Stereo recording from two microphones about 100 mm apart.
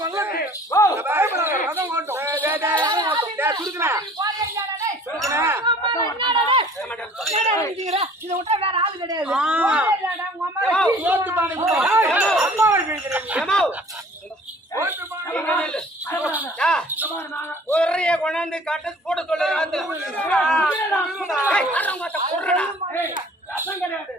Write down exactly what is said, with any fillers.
கொண்டாந்து கட்ட போட சொல்ல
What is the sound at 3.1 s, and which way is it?
Basketball bounce, 30° right (ahead or behind).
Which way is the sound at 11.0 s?
15° right (ahead or behind).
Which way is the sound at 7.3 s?
90° right.